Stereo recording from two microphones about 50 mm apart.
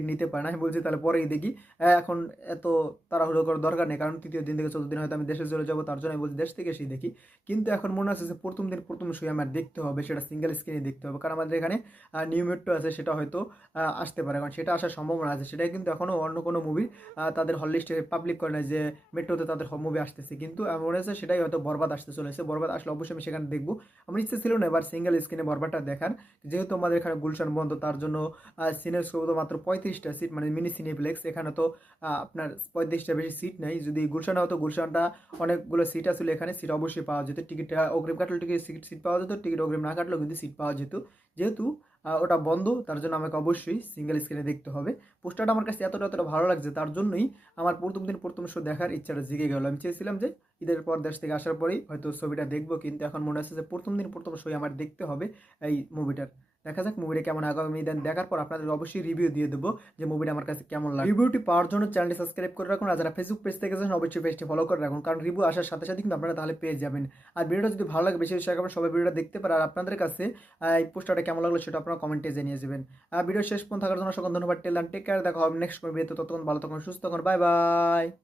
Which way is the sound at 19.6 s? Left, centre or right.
Left.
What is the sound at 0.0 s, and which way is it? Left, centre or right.
Speech, left.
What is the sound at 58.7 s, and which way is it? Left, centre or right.
Speech, left.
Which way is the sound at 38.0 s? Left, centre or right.
Left.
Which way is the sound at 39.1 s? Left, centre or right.
Left.